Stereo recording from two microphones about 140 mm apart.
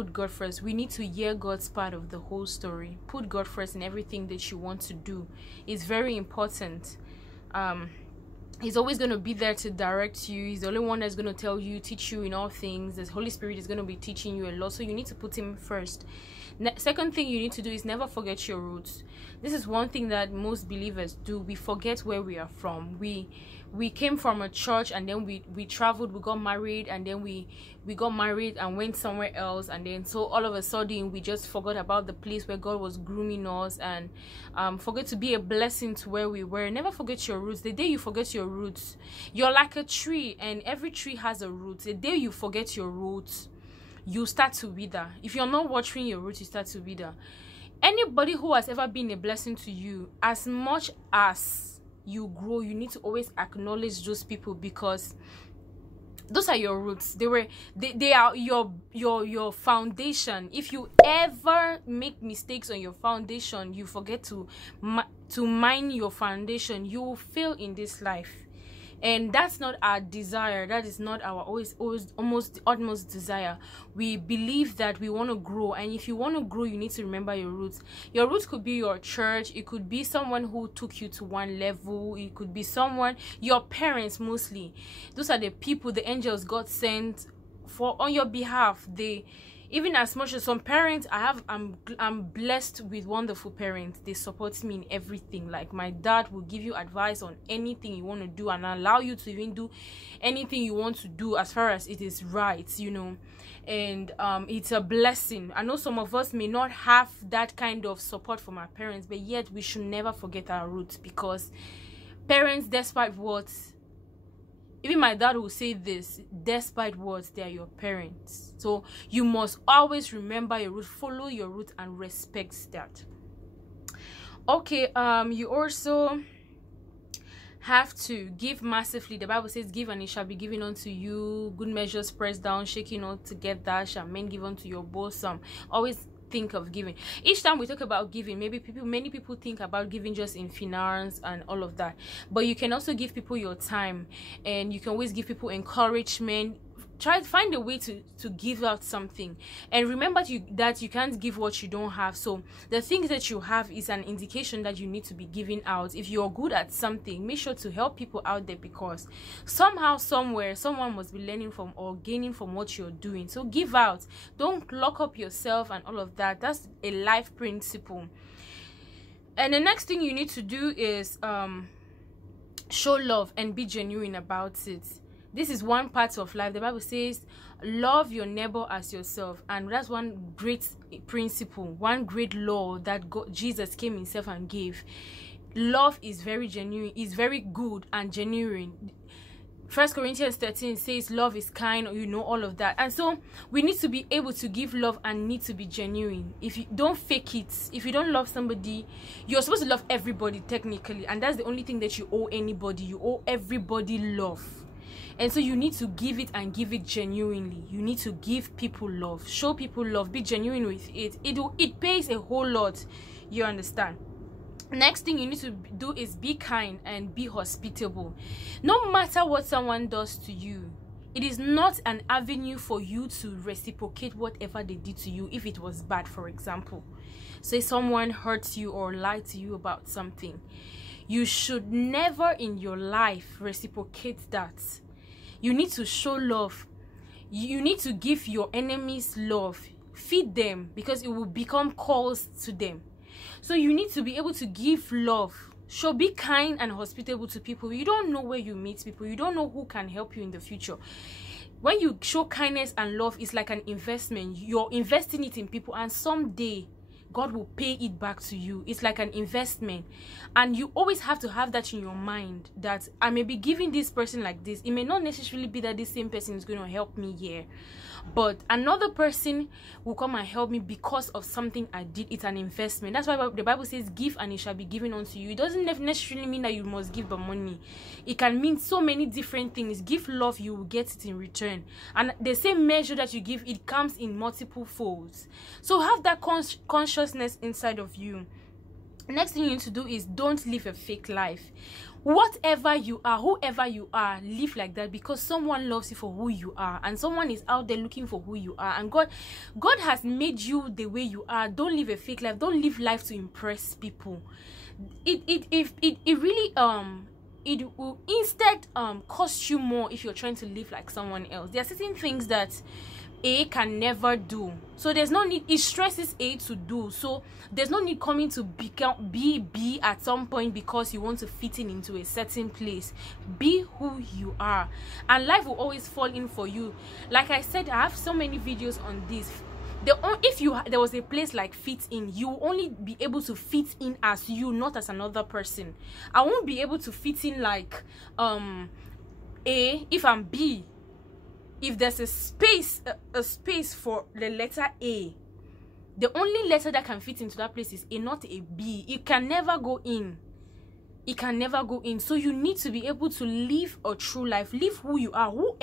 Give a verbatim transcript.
put God first. We need to hear God's part of the whole story. Put God first in everything that you want to do. It's very important. Um, he's always going to be there to direct you. He's the only one that's going to tell you, teach you in all things. The Holy Spirit is going to be teaching you a lot, so you need to put him first. Ne- second thing you need to do is never forget your roots. This is one thing that most believers do. We forget where we are from. We we came from a church, and then we we traveled, we got married, and then we we got married and went somewhere else, and then so all of a sudden we just forgot about the place where God was grooming us, and um forget to be a blessing to where we were. Never forget your roots. The day you forget your roots, you're like a tree, and every tree has a root. The day you forget your roots, you start to wither. If you're not watering your roots, you start to wither. Anybody who has ever been a blessing to you, as much as you grow, you need to always acknowledge those people, because those are your roots. They were they, they are your your your foundation. If you ever make mistakes on your foundation, you forget to to mine your foundation, you will fail in this life. And that's not our desire. That is not our always always almost the utmost desire. We believe that we want to grow, and if you want to grow, you need to remember your roots. Your roots could be your church. It could be someone who took you to one level. It could be someone, your parents mostly. Those are the people, the angels God sent for on your behalf. They, even as much as some parents, I have, I'm, I'm blessed with wonderful parents. They support me in everything. Like my dad will give you advice on anything you want to do, and allow you to even do anything you want to do as far as it is right, you know. And um, it's a blessing. I know some of us may not have that kind of support from our parents, but yet we should never forget our roots, because parents, despite what, even my dad will say this, despite what, they are your parents. So you must always remember your root, follow your root, and respect that. Okay, um, you also have to give massively. The Bible says, give and it shall be given unto you. Good measures pressed down, shaking all together, shall men give unto your bosom. Always think of giving. Each time we talk about giving, maybe people many people think about giving just in finance and all of that, but you can also give people your time, and you can always give people encouragement. Try to find a way to to give out something, and remember you that you can't give what you don't have. So the things that you have is an indication that you need to be giving out. If you're good at something, make sure to help people out there, because somehow, somewhere, someone must be learning from or gaining from what you're doing. So give out. Don't lock up yourself and all of that. That's a life principle. And the next thing you need to do is um show love and be genuine about it. This is one part of life. The Bible says, love your neighbor as yourself. And that's one great principle, one great law that God, Jesus came himself and gave. Love is very genuine, is very good and genuine. First Corinthians thirteen says love is kind, you know, all of that. And so we need to be able to give love and need to be genuine. If you don't fake it, if you don't love somebody, you're supposed to love everybody technically, and that's the only thing that you owe anybody. You owe everybody love. And so you need to give it and give it genuinely. You need to give people love, show people love, be genuine with it. It it pays a whole lot, you understand. Next thing you need to do is be kind and be hospitable. No matter what someone does to you, it is not an avenue for you to reciprocate whatever they did to you if it was bad. For example, say someone hurts you or lied to you about something. You should never in your life reciprocate that. You need to show love. You need to give your enemies love. Feed them, because it will become calls to them. So you need to be able to give love. So be kind and hospitable to people. You don't know where you meet people. You don't know who can help you in the future. When you show kindness and love, it's like an investment. You're investing it in people, and someday God will pay it back to you. It's like an investment. And you always have to have that in your mind, that I may be giving this person like this. It may not necessarily be that this same person is going to help me here, but another person will come and help me because of something I did. It's an investment. That's why the Bible says, give and it shall be given unto you. It doesn't necessarily mean that you must give the money. It can mean so many different things. Give love, you will get it in return. And the same measure that you give, it comes in multiple folds. So have that conscious consciousness inside of you. Next thing you need to do is don't live a fake life. Whatever you are, whoever you are, live like that, because someone loves you for who you are, and someone is out there looking for who you are, and God God has made you the way you are. Don't live a fake life. Don't live life to impress people. It it if it, it really um it will instead um cost you more if you're trying to live like someone else. There are certain things that A can never do, so there's no need. It stresses A to do, so there's no need coming to become be B at some point because you want to fit in into a certain place. Be who you are, and life will always fall in for you. Like I said, I have so many videos on this. The if you there was a place like fit in, you will only be able to fit in as you, not as another person. I won't be able to fit in like um A if I'm B. If there's a space a, a space for the letter A, the only letter that can fit into that place is A, not a B. It can never go in. It can never go in. So you need to be able to live a true life. Live who you are. Who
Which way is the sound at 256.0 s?
Centre (ahead or behind).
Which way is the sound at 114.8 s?
Centre (ahead or behind).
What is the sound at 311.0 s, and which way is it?
A woman's voice, 15° left (ahead or behind).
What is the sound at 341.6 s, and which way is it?
A woman's voice, centre (ahead or behind).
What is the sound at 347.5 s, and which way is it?
A woman's voice, centre (ahead or behind).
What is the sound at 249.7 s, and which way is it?
A woman's voice, 20° left (ahead or behind).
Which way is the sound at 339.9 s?
Centre (ahead or behind).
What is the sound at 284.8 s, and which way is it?
A woman's voice, 5° right (ahead or behind).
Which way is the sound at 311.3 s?
Centre (ahead or behind).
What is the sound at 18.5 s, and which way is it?
Speech, 20° left (ahead or behind).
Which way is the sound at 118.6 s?
Centre (ahead or behind).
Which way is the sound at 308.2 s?
Centre (ahead or behind).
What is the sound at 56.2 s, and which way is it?
A woman's voice, centre (ahead or behind).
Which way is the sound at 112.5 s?
25° left (ahead or behind).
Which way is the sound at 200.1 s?
25° left (ahead or behind).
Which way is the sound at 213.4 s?
Centre (ahead or behind).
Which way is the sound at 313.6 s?
10° left (ahead or behind).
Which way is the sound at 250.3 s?
Centre (ahead or behind).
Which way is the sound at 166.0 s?
Centre (ahead or behind).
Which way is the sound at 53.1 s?
20° left (ahead or behind).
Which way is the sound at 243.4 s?
10° right (ahead or behind).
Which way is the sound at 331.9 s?
Centre (ahead or behind).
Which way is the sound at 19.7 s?
5° right (ahead or behind).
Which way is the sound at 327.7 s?
5° left (ahead or behind).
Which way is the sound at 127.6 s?
Centre (ahead or behind).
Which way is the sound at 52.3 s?
Centre (ahead or behind).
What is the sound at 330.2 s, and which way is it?
A woman's voice, centre (ahead or behind).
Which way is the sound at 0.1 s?
Centre (ahead or behind).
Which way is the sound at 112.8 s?
Centre (ahead or behind).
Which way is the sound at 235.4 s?
Centre (ahead or behind).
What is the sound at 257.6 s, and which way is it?
A woman's voice, centre (ahead or behind).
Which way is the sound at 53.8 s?
5° left (ahead or behind).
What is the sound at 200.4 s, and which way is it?
A woman's voice, centre (ahead or behind).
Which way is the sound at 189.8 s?
Centre (ahead or behind).